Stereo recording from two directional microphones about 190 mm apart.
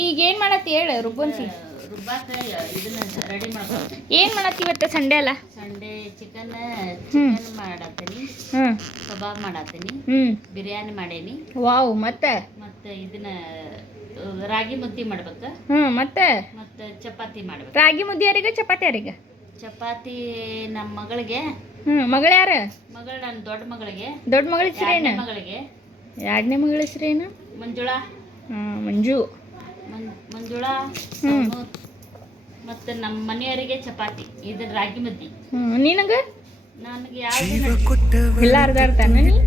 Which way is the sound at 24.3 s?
15° left (ahead or behind).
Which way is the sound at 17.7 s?
10° left (ahead or behind).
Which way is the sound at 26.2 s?
15° left (ahead or behind).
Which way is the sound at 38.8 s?
15° left (ahead or behind).